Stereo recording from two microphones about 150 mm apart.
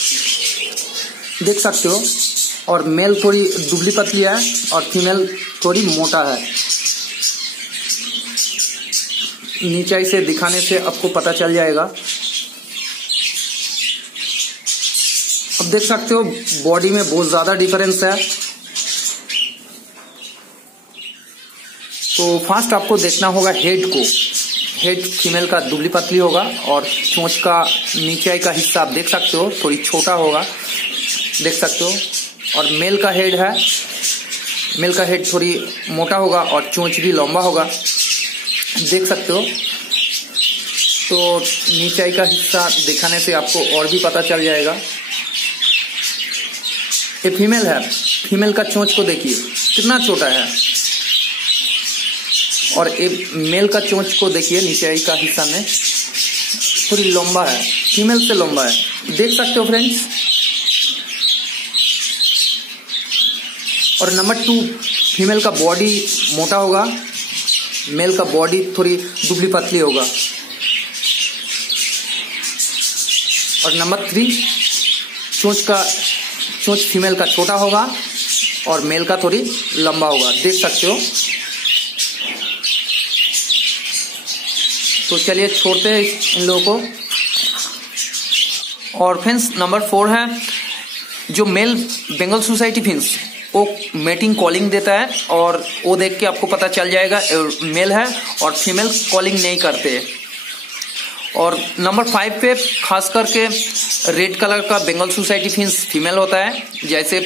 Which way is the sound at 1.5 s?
25° right (ahead or behind).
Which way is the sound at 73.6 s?
20° right (ahead or behind).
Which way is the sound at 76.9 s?
15° right (ahead or behind).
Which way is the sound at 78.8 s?
15° right (ahead or behind).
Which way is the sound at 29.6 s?
25° right (ahead or behind).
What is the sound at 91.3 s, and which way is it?
Speech, centre (ahead or behind).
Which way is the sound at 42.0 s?
15° right (ahead or behind).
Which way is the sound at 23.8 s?
Centre (ahead or behind).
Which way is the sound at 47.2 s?
15° right (ahead or behind).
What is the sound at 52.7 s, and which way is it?
Speech, 10° right (ahead or behind).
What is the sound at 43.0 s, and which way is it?
Speech, 15° right (ahead or behind).